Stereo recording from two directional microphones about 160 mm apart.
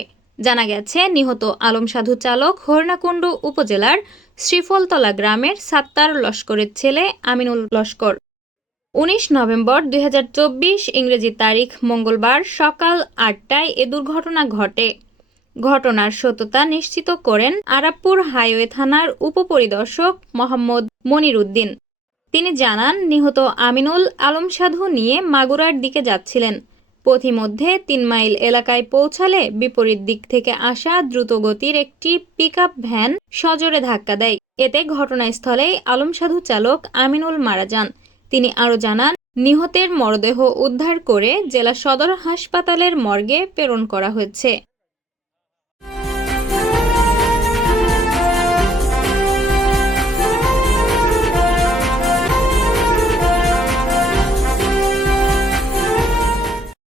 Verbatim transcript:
জানা গেছে, নিহত আলম সাধু চালক হরিণাকুণ্ডু উপজেলার শ্রীফলতলা গ্রামের সাত্তার লস্করের ছেলে আমিনুল লস্কর। উনিশ নভেম্বর দুই হাজার চব্বিশ ইংরেজি তারিখ মঙ্গলবার সকাল আটটায় এ দুর্ঘটনা ঘটে। ঘটনার সত্যতা নিশ্চিত করেন আরাবপুর হাইওয়ে থানার উপপরিদর্শক মোহাম্মদ মনির উদ্দিন। তিনি জানান, নিহত আমিনুল আলম সাধু নিয়ে মাগুরার দিকে যাচ্ছিলেন। পথিমধ্যে তিন মাইল এলাকায় পৌঁছালে বিপরীত দিক থেকে আসা দ্রুতগতির একটি পিকআপ ভ্যান সজোরে ধাক্কা দেয়। এতে ঘটনাস্থলেই আলম সাধু চালক আমিনুল মারা যান। তিনি আরও জানান, নিহতের মরদেহ উদ্ধার করে জেলা সদর হাসপাতালের মর্গে প্রেরণ করা হয়েছে।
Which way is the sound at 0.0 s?
5° right (ahead or behind).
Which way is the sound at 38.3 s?
15° right (ahead or behind).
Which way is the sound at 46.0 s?
Centre (ahead or behind).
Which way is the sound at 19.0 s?
10° right (ahead or behind).